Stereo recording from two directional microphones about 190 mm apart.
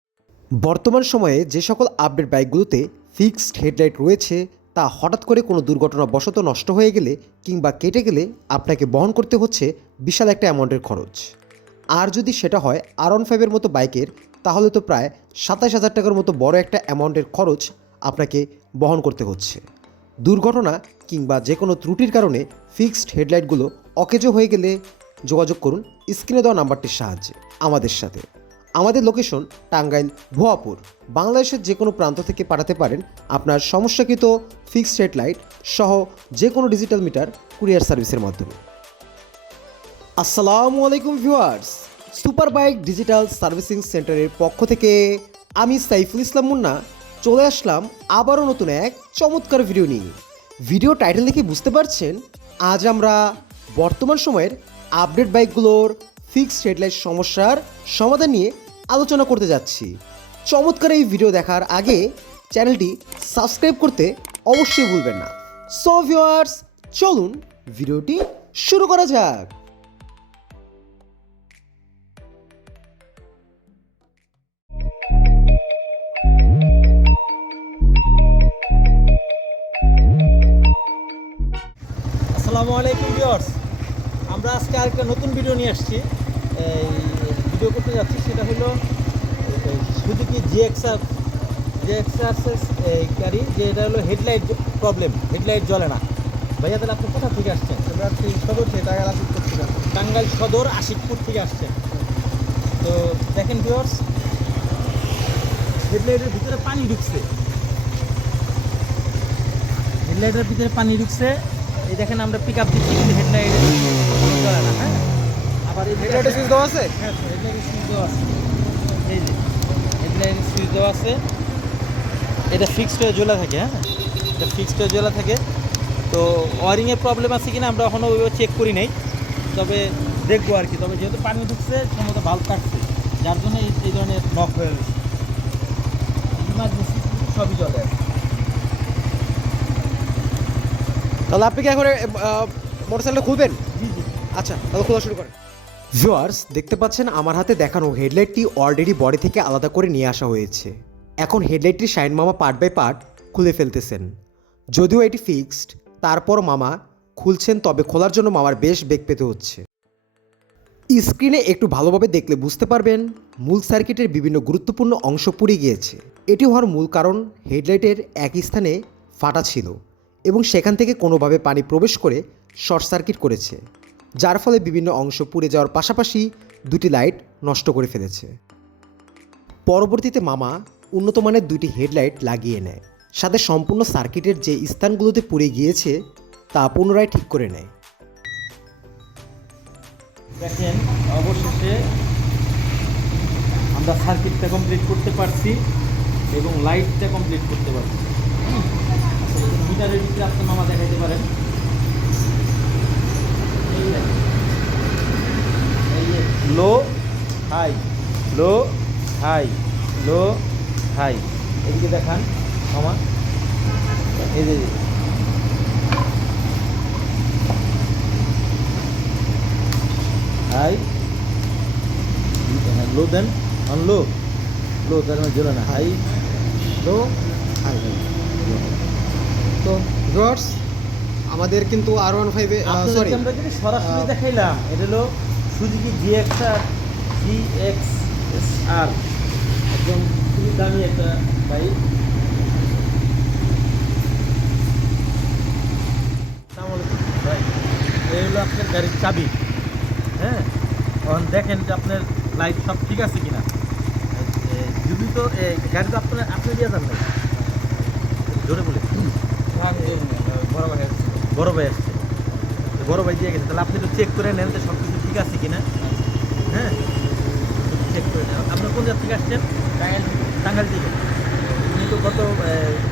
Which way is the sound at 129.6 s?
55° left (ahead or behind).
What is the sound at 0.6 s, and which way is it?
Speech, 45° right (ahead or behind).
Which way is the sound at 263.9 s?
Centre (ahead or behind).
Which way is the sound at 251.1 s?
5° right (ahead or behind).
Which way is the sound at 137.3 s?
Centre (ahead or behind).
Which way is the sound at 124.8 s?
20° left (ahead or behind).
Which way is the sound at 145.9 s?
55° right (ahead or behind).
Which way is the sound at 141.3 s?
Centre (ahead or behind).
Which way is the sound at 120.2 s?
55° left (ahead or behind).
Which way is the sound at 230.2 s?
25° right (ahead or behind).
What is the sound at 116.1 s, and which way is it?
Speech, 10° left (ahead or behind).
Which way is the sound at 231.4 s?
25° right (ahead or behind).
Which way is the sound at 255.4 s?
5° left (ahead or behind).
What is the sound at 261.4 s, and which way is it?
Speech, centre (ahead or behind).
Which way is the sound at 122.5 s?
45° left (ahead or behind).